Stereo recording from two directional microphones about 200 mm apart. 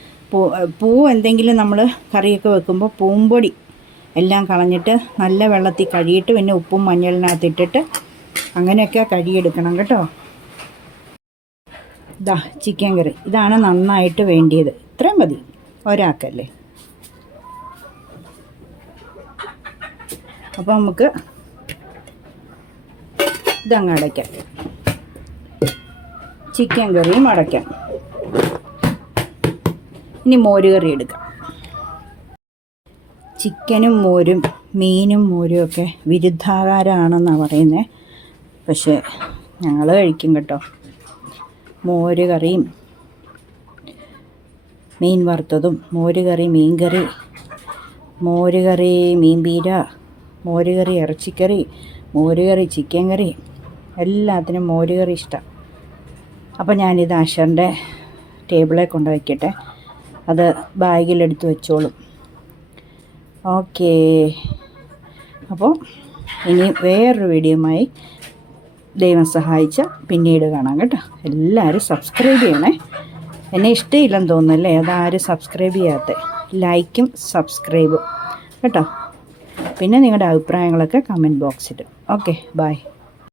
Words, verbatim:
പൂ പൂ എന്തെങ്കിലും നമ്മൾ കറിയൊക്കെ വെക്കുമ്പോൾ പൂമ്പൊടി എല്ലാം കളഞ്ഞിട്ട് നല്ല വെള്ളത്തിൽ കഴുകിയിട്ട് പിന്നെ ഉപ്പും മഞ്ഞളിനകത്തിട്ടിട്ട് അങ്ങനെയൊക്കെ കഴുകിയെടുക്കണം കേട്ടോ. ഇതാ ചിക്കൻ കറി, ഇതാണ് നന്നായിട്ട് വേണ്ടിയത്. ഇത്രയും മതി ഒരാൾക്കല്ലേ. അപ്പോൾ നമുക്ക് ഇതങ്ങ് അടയ്ക്കാം. ചിക്കൻ കറിയും അടയ്ക്കാം. ഇനി മോര് കറി എടുക്കാം. ചിക്കനും മോരും മീനും മോരും ഒക്കെ വിരുദ്ധാകാരമാണെന്നാണ് പറയുന്നത്. പക്ഷേ ഞങ്ങൾ കഴിക്കും കേട്ടോ. മോര് കറിയും മീൻ വറുത്തതും, മോര് കറി മീൻ കറി, മോര് കറി മീൻ പീര, മോര് കറി ഇറച്ചിക്കറി, മോര് കറി ചിക്കൻ കറി, എല്ലാത്തിനും മോര് കറി ഇഷ്ടം. അപ്പോൾ ഞാനിത് അഷറിൻ്റെ ടേബിളിൽ കൊണ്ട് വയ്ക്കട്ടെ. അത് ബാഗിലെടുത്ത് വെച്ചോളും. ഓക്കേ. അപ്പോൾ ഇനി വേറൊരു വീഡിയോയുമായി ദൈവം സഹായിച്ച പിന്നീട് കാണാം കേട്ടോ. എല്ലാവരും സബ്സ്ക്രൈബ് ചെയ്യണേ. എന്നെ ഇഷ്ടമില്ലെന്ന് തോന്നുന്നല്ലേ അതാരും സബ്സ്ക്രൈബ് ചെയ്യാത്ത. ലൈക്കും സബ്സ്ക്രൈബും കേട്ടോ. പിന്നെ നിങ്ങളുടെ അഭിപ്രായങ്ങളൊക്കെ കമൻറ്റ് ബോക്സിൽ. Okay, by.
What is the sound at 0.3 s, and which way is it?
Speech, 40° right (ahead or behind).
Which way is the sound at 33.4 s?
40° right (ahead or behind).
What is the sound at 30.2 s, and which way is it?
Speech, 30° right (ahead or behind).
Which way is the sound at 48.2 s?
20° right (ahead or behind).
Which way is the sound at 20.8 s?
45° right (ahead or behind).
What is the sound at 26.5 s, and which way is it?
Speech, 35° right (ahead or behind).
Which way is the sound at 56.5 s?
20° right (ahead or behind).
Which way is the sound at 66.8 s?
20° right (ahead or behind).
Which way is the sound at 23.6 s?
45° right (ahead or behind).